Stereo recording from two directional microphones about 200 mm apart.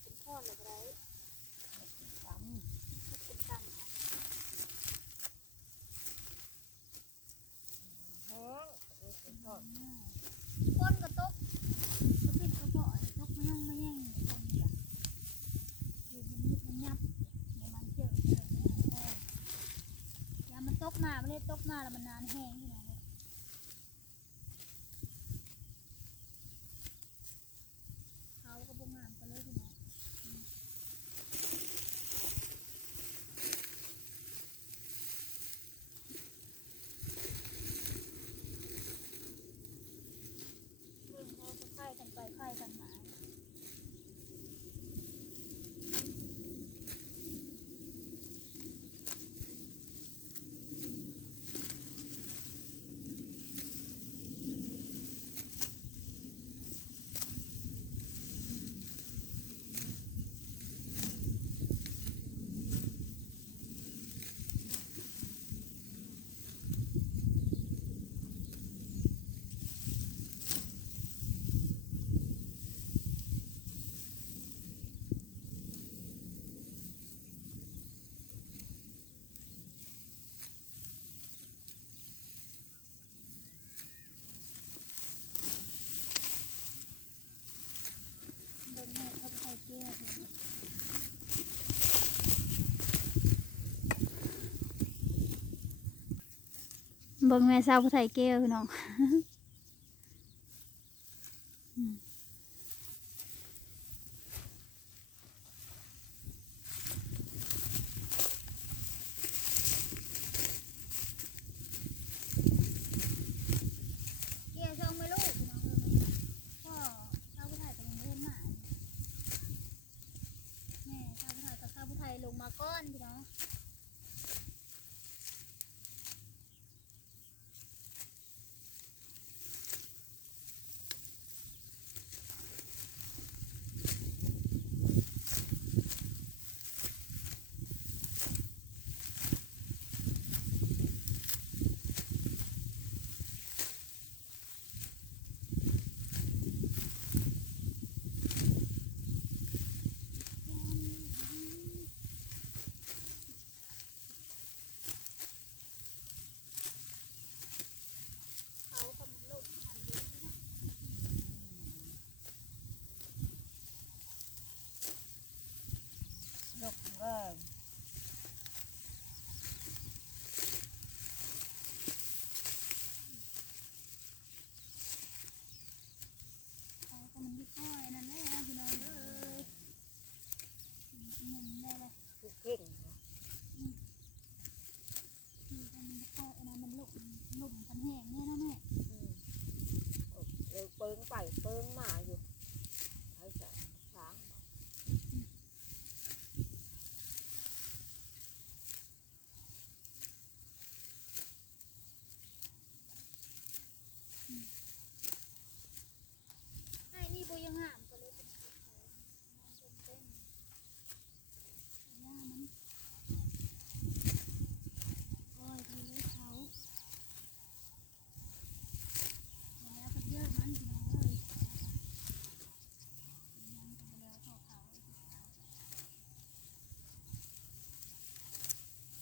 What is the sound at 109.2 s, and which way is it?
Crumpling, 40° left (ahead or behind).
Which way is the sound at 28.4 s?
Centre (ahead or behind).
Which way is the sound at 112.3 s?
50° left (ahead or behind).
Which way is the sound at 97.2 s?
5° right (ahead or behind).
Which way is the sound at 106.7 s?
Centre (ahead or behind).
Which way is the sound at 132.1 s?
50° left (ahead or behind).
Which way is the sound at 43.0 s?
55° right (ahead or behind).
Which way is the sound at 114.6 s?
50° left (ahead or behind).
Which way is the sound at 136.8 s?
10° right (ahead or behind).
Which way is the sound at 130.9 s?
25° right (ahead or behind).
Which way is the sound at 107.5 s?
25° left (ahead or behind).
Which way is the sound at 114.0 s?
50° left (ahead or behind).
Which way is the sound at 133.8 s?
50° left (ahead or behind).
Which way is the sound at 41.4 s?
Centre (ahead or behind).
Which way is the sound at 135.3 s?
15° right (ahead or behind).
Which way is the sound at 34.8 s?
50° right (ahead or behind).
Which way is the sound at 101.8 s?
Centre (ahead or behind).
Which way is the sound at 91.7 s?
30° left (ahead or behind).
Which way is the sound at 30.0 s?
25° right (ahead or behind).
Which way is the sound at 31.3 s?
35° right (ahead or behind).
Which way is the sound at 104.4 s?
10° right (ahead or behind).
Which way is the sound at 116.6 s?
50° left (ahead or behind).